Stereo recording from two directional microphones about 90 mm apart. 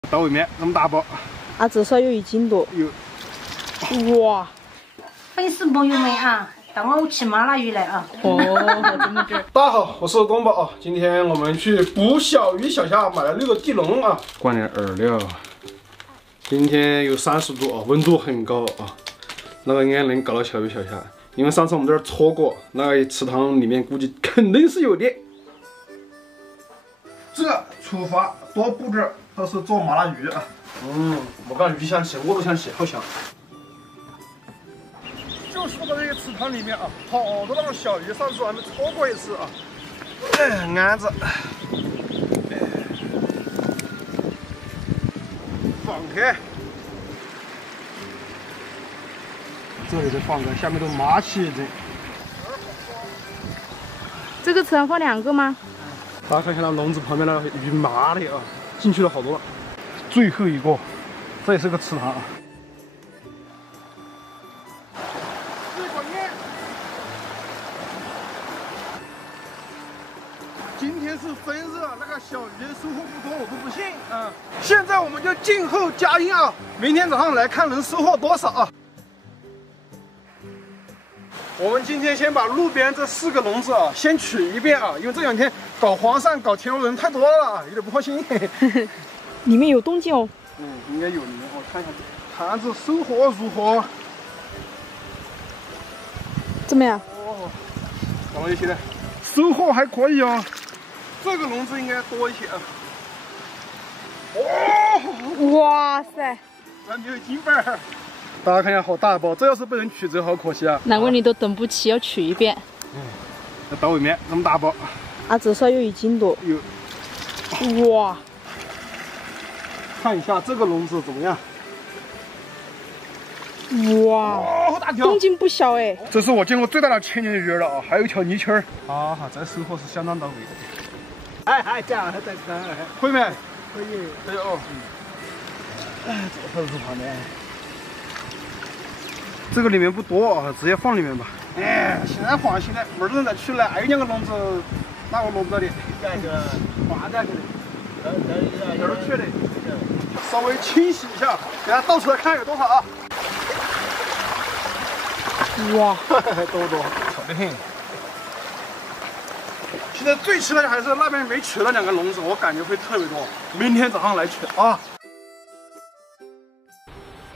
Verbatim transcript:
到外面那么大包，啊，至少有一斤多。有。哇！粉丝朋友们啊，到我骑马拉鱼来啊！哦，真的是。大家好，我是东宝啊。今天我们去捕小鱼小虾，买了六个地笼啊，灌点饵料。今天有三十度啊，温度很高啊，那个应该能搞到小鱼小虾。因为上次我们这儿搓过，那个池塘里面估计肯定是有的。这出发多布置都是做麻辣鱼啊。嗯，我看鱼香起，我都想起，好香。 就是在这个池塘里面啊，好多那种小鱼，上次还没搓过一次啊。哎，鞍子，放开，这里头放个，下面都麻起一针。这个池塘放两个吗？大家看一下那笼子旁边那个鱼麻的啊，进去了好多了。最后一个，这也是个池塘啊。 今天是真热，那个小鱼收获不多，我都不信啊！现在我们就静候佳音啊！明天早上来看能收获多少啊！我们今天先把路边这四个笼子啊先取一遍啊，因为这两天搞黄鳝、搞田螺人太多了啊，有点不放心。里面有动静哦。嗯，应该有人。我看一下盘子收获如何？怎么样？哦，搞了一些的，收获还可以哦。 这个笼子应该多一些啊！哦，哇塞，还没有金瓣儿。大家看一下，好大包，这要是被人取走，好可惜啊！难怪你都等不起，要取一遍。嗯，要到外面那么大包。啊，至少有一斤多。有。哇！看一下这个笼子怎么样？哇！哦，好大条，动静不小哎。这是我见过最大的千年鱼了啊！还有一条泥鳅儿。啊哈，这收获是相当到位的。 哎哎，这样还在干，会没？可以，可以哦。哎，这个是旁边。这个里面不多啊，直接放里面吧。哎，现在放心了，没人再取来，还有两个笼子，哪个笼子的？那个挂在去的，这儿去的。稍微清洗一下，给它倒出来看有多少啊？哇，多多，好的很。 现在最期待的还是那边没取的两个笼子，我感觉会特别多。明天早上来取啊！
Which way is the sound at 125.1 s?
10° left (ahead or behind).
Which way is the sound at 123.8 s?
5° left (ahead or behind).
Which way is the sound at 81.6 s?
10° left (ahead or behind).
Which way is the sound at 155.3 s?
Centre (ahead or behind).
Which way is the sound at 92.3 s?
10° left (ahead or behind).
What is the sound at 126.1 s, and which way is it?
Speech, 20° right (ahead or behind).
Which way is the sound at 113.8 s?
25° right (ahead or behind).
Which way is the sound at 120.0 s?
5° right (ahead or behind).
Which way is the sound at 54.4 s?
15° left (ahead or behind).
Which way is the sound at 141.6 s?
Centre (ahead or behind).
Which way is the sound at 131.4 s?
10° right (ahead or behind).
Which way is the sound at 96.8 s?
5° left (ahead or behind).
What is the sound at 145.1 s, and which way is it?
Speech, centre (ahead or behind).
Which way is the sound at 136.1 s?
5° left (ahead or behind).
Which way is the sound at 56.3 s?
50° left (ahead or behind).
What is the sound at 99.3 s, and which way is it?
Speech, 20° right (ahead or behind).